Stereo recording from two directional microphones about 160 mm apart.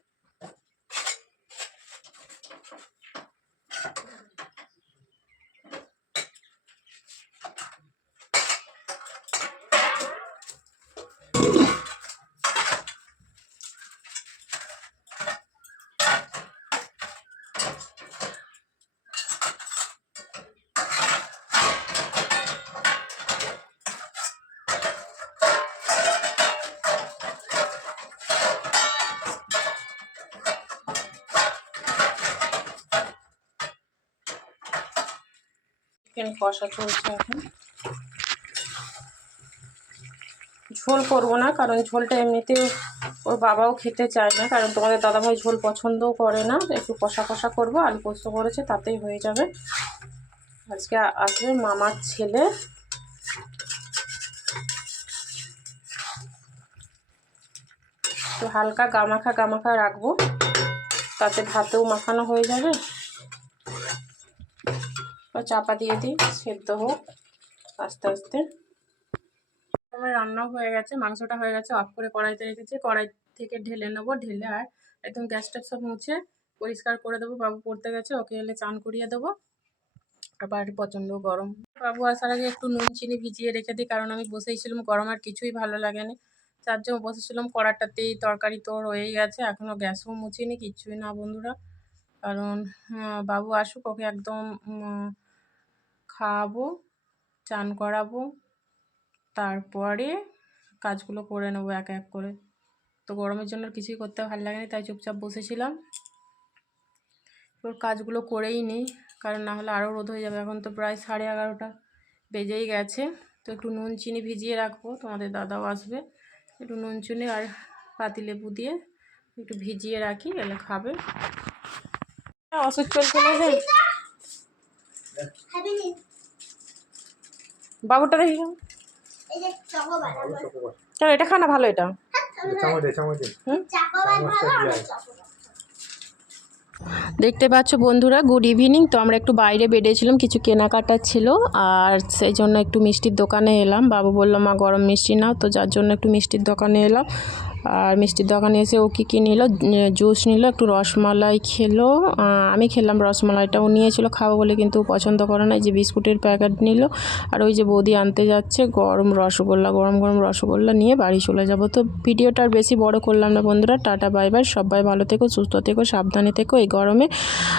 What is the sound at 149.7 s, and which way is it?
Speech, 45° left (ahead or behind).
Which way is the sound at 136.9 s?
50° left (ahead or behind).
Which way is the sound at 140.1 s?
30° left (ahead or behind).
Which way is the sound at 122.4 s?
5° left (ahead or behind).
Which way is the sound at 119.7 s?
5° right (ahead or behind).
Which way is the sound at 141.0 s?
30° left (ahead or behind).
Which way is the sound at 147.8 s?
45° left (ahead or behind).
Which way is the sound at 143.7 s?
40° left (ahead or behind).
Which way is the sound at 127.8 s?
10° left (ahead or behind).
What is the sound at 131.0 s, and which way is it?
A child's voice, 5° left (ahead or behind).